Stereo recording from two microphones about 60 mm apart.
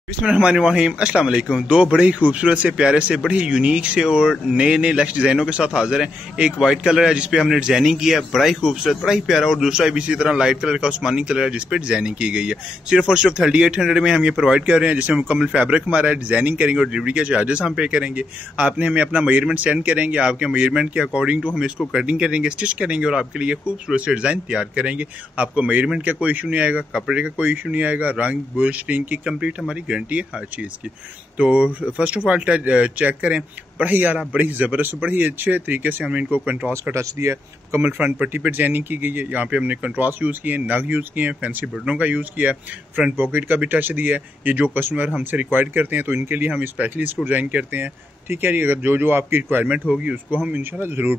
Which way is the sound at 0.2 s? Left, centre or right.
Centre.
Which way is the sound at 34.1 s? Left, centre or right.
Right.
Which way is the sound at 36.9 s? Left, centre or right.
Right.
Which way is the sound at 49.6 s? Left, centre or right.
Centre.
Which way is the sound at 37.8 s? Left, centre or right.
Right.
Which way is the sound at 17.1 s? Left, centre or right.
Centre.